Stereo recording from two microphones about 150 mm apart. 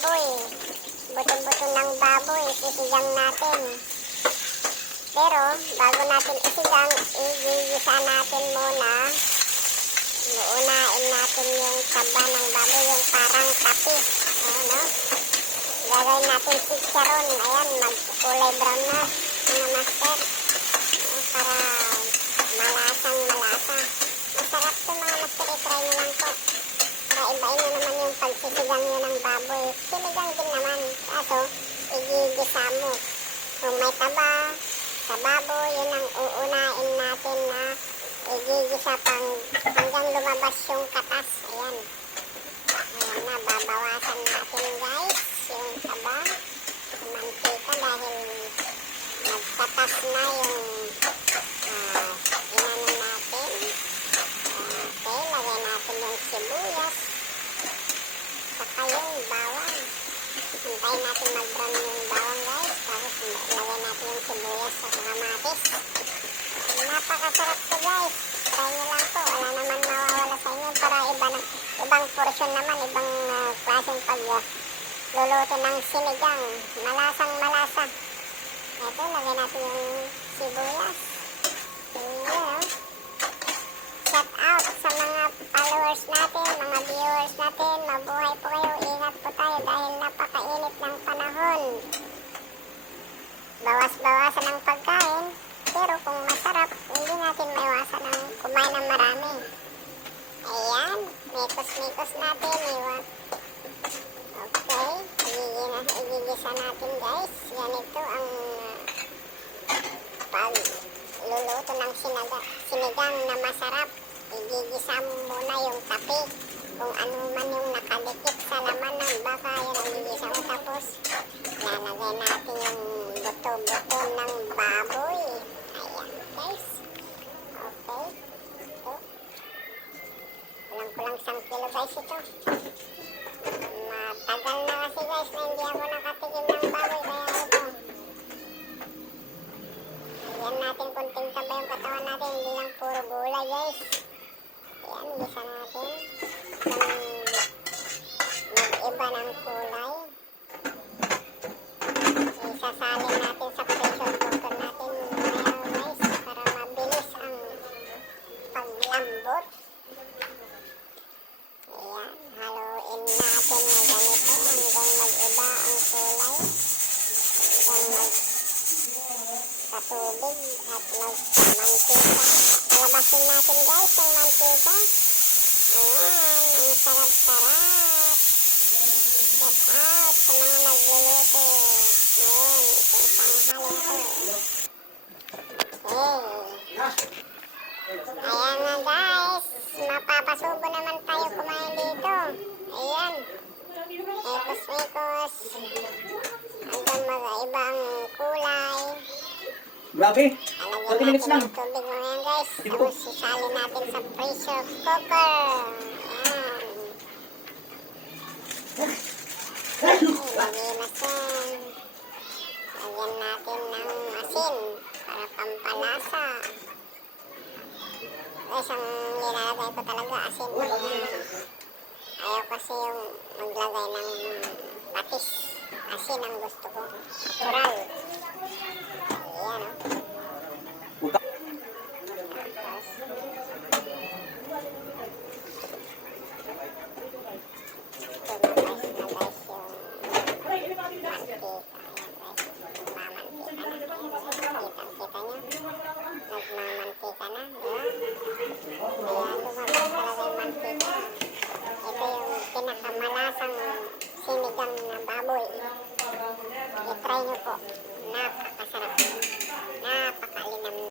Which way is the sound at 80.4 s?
40° right (ahead or behind).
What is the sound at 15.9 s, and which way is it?
Speech, 35° right (ahead or behind).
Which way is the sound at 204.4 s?
5° right (ahead or behind).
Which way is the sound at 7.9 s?
35° right (ahead or behind).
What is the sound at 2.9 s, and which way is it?
Speech, 40° right (ahead or behind).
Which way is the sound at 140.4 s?
5° right (ahead or behind).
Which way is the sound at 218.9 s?
5° left (ahead or behind).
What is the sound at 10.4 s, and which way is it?
Speech, 30° right (ahead or behind).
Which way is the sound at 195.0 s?
10° right (ahead or behind).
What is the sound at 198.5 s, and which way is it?
Child singing, centre (ahead or behind).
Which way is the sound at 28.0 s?
10° right (ahead or behind).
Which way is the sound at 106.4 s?
15° right (ahead or behind).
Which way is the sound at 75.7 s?
35° right (ahead or behind).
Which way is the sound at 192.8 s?
5° right (ahead or behind).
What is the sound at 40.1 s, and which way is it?
Speech, 10° right (ahead or behind).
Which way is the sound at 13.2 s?
40° right (ahead or behind).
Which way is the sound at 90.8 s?
10° right (ahead or behind).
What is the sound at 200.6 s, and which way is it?
A child's voice, centre (ahead or behind).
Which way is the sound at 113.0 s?
5° right (ahead or behind).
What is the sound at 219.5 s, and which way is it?
Speech, 15° right (ahead or behind).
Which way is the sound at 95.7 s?
20° right (ahead or behind).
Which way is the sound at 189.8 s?
Centre (ahead or behind).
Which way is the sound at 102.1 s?
20° right (ahead or behind).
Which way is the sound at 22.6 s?
15° right (ahead or behind).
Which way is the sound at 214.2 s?
Centre (ahead or behind).